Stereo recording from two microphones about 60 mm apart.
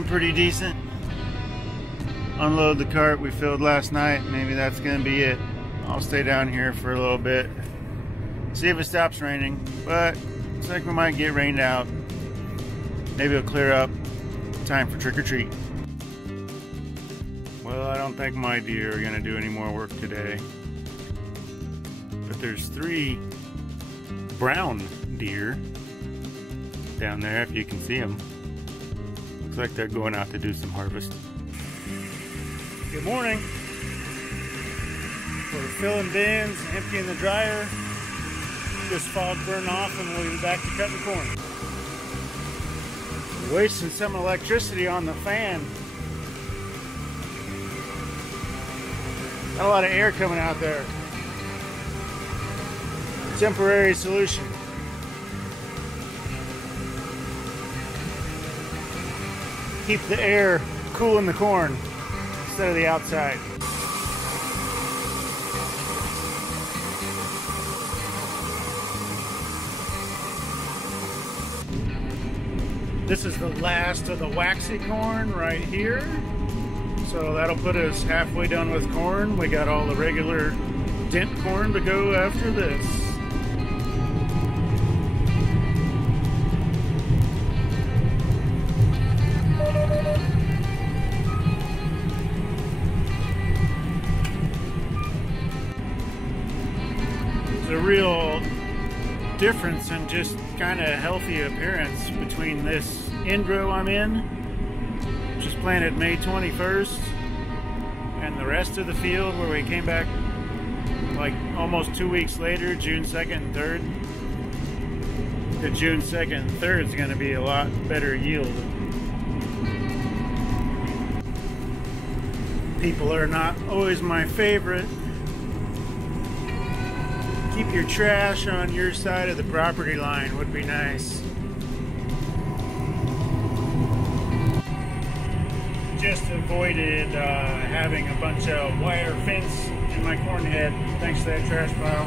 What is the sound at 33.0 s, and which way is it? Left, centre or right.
Speech, centre.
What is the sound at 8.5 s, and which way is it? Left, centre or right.
Speech, right.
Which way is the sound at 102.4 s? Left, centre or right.
Centre.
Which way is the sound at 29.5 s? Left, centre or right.
Right.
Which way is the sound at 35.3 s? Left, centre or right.
Centre.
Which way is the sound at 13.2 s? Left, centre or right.
Right.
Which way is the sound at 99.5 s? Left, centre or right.
Centre.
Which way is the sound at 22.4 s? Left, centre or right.
Right.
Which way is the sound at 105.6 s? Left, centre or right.
Centre.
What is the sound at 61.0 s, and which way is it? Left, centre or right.
Speech, right.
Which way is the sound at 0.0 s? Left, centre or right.
Centre.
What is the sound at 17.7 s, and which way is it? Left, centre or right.
Music, right.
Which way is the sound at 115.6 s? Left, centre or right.
Centre.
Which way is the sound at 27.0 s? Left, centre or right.
Right.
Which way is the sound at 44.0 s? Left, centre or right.
Centre.